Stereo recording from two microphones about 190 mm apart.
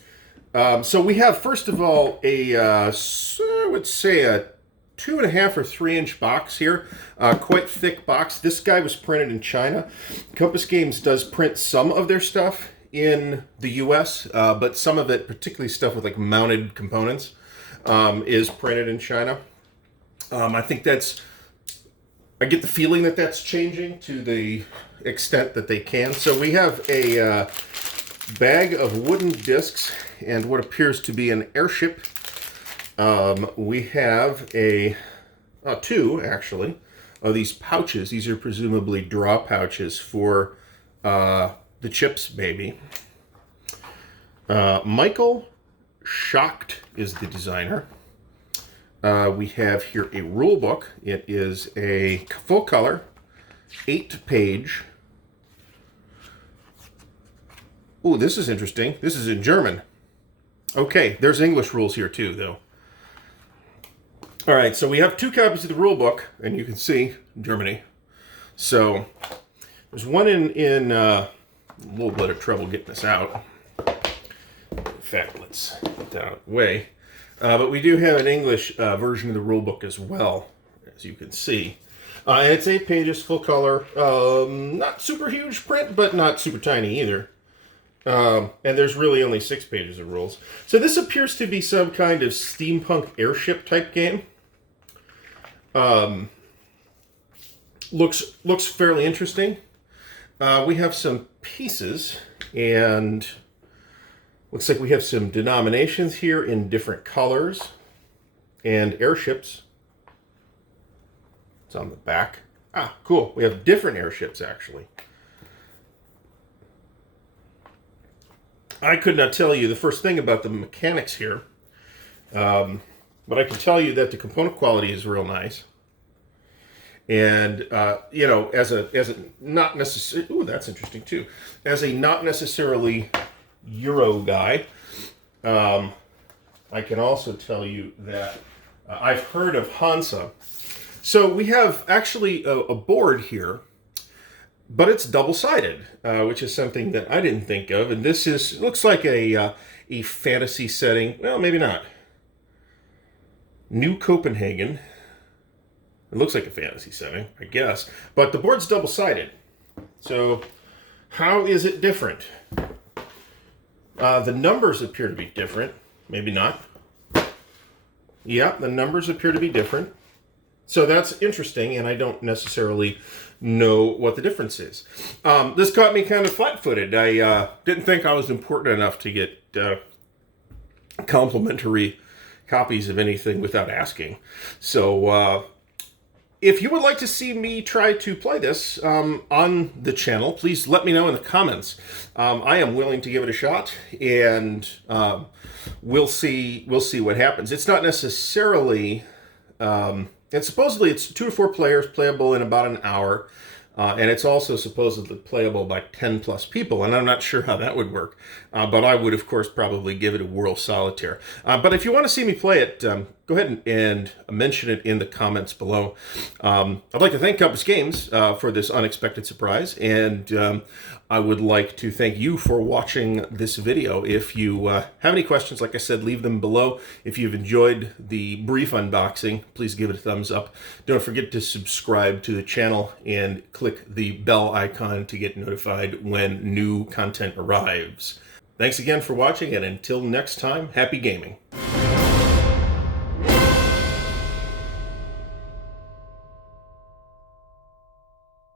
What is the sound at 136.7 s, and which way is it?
Speech, 40° right (ahead or behind).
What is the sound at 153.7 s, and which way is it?
Speech, 55° right (ahead or behind).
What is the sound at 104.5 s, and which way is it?
Speech, 50° right (ahead or behind).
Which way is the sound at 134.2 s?
50° right (ahead or behind).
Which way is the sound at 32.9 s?
50° right (ahead or behind).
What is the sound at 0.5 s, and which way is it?
Speech, 50° right (ahead or behind).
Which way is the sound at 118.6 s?
50° right (ahead or behind).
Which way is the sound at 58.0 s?
60° right (ahead or behind).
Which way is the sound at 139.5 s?
50° right (ahead or behind).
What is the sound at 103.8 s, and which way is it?
Snort, 55° right (ahead or behind).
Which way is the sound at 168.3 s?
50° right (ahead or behind).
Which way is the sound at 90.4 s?
45° right (ahead or behind).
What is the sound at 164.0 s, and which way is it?
Speech, 45° right (ahead or behind).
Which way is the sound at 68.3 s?
60° right (ahead or behind).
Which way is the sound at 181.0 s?
60° right (ahead or behind).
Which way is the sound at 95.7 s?
45° right (ahead or behind).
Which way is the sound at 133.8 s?
30° right (ahead or behind).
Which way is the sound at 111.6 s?
45° right (ahead or behind).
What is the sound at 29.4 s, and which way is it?
Speech, 50° right (ahead or behind).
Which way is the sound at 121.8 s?
55° right (ahead or behind).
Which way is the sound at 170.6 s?
45° right (ahead or behind).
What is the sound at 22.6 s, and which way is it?
Speech, 60° right (ahead or behind).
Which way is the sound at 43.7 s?
60° right (ahead or behind).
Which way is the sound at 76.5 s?
55° right (ahead or behind).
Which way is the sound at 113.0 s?
45° right (ahead or behind).